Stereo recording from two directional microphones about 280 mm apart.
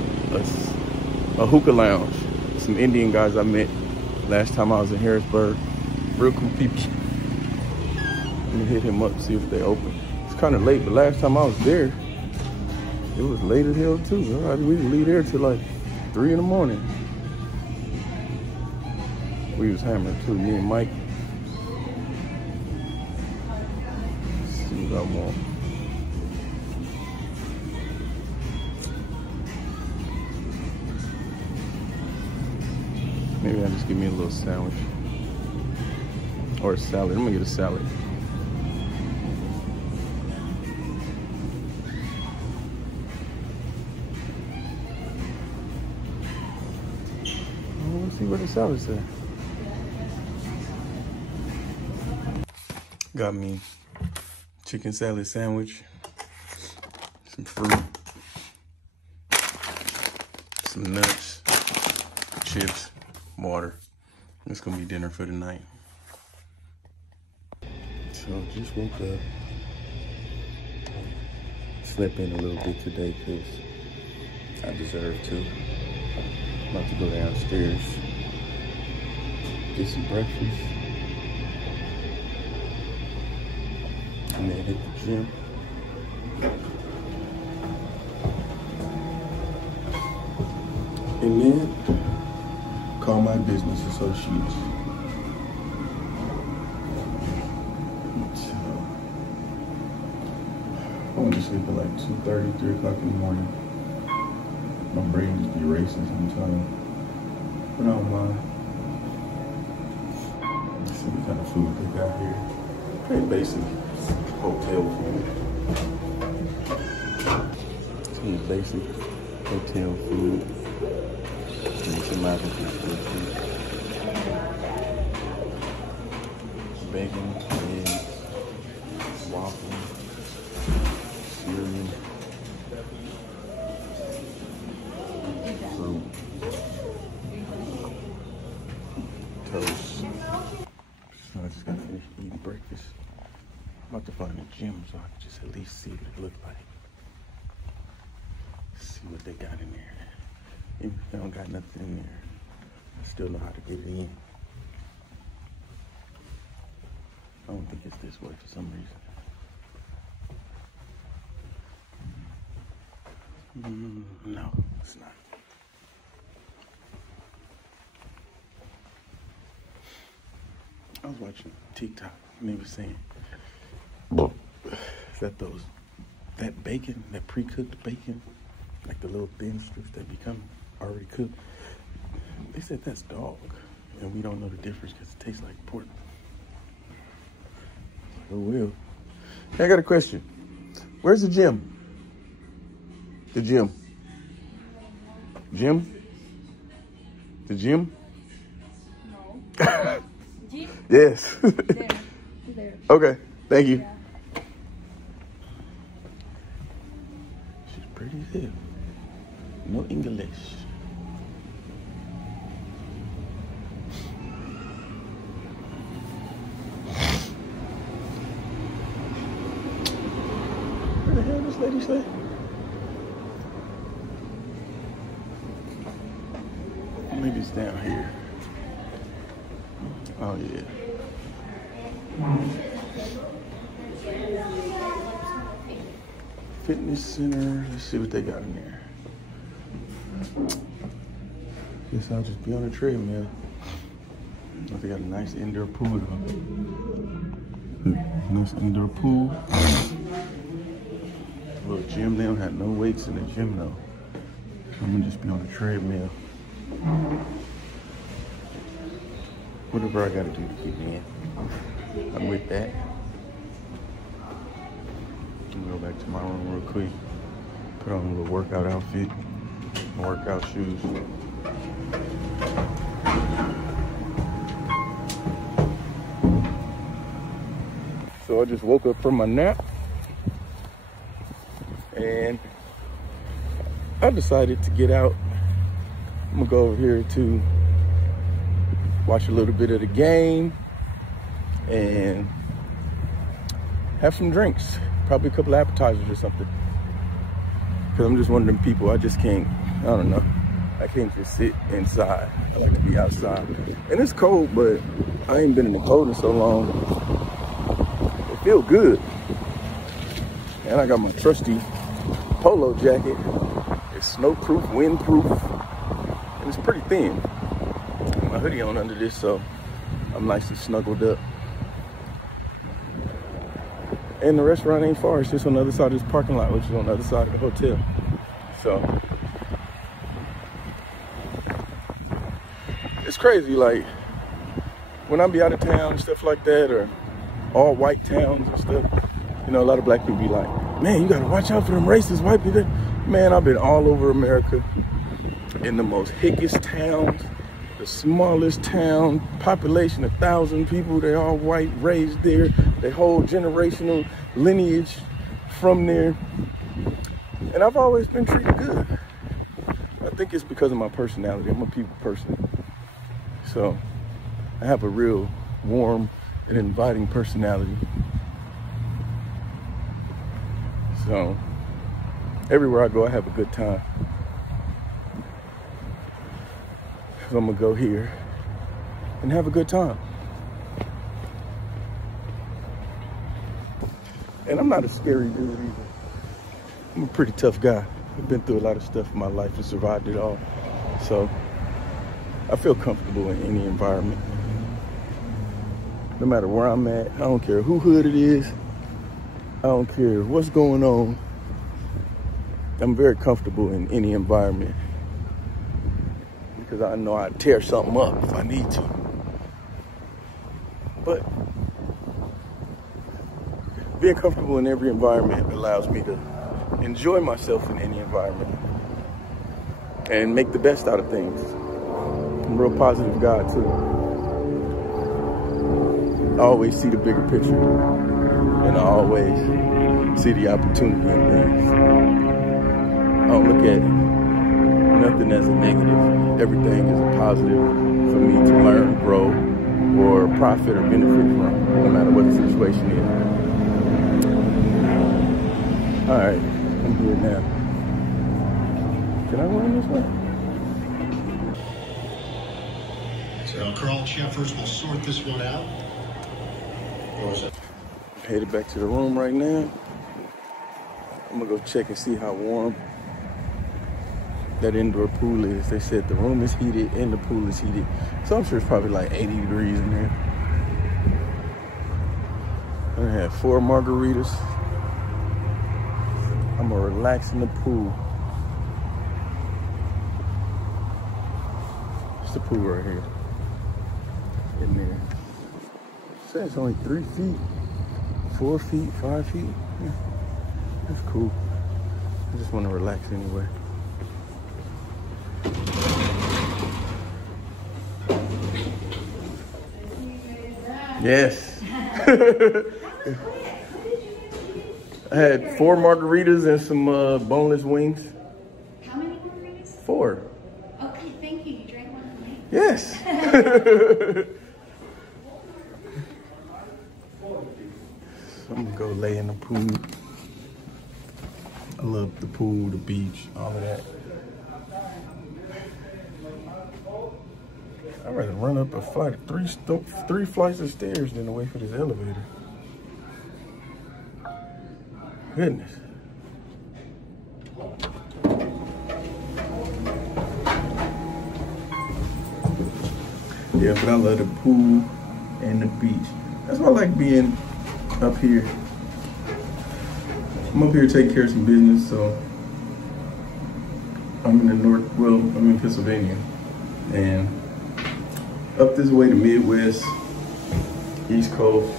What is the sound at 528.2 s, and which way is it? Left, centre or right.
Speech, centre.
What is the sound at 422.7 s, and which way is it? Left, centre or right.
Speech, centre.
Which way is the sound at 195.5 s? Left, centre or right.
Centre.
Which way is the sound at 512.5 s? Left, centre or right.
Centre.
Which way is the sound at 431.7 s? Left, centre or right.
Left.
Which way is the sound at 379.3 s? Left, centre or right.
Centre.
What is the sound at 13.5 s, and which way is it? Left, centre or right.
Speech, centre.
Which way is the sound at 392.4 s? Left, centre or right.
Centre.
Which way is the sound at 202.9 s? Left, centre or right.
Centre.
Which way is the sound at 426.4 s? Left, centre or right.
Centre.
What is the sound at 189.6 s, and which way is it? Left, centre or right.
Speech, centre.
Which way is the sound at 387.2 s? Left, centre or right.
Centre.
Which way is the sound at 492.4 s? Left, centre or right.
Centre.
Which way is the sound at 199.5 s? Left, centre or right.
Centre.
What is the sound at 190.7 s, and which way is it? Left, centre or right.
Music, centre.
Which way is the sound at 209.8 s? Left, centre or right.
Centre.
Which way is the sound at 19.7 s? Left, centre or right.
Centre.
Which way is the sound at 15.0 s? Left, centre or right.
Centre.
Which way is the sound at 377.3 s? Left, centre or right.
Centre.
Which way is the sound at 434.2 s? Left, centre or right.
Left.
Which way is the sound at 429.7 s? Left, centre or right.
Left.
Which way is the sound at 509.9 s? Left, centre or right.
Centre.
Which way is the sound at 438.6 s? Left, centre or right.
Centre.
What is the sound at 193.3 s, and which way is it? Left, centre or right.
Speech, centre.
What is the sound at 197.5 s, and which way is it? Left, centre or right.
Speech, centre.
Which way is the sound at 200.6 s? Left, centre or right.
Centre.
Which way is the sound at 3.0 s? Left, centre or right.
Centre.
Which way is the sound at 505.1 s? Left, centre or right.
Centre.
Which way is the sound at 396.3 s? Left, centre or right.
Centre.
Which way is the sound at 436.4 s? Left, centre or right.
Centre.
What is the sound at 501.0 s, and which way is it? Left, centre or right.
A man's voice, centre.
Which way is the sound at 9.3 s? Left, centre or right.
Centre.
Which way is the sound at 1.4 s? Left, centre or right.
Centre.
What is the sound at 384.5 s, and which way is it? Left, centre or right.
Speech, centre.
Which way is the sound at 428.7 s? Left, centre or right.
Centre.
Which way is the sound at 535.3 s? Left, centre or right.
Centre.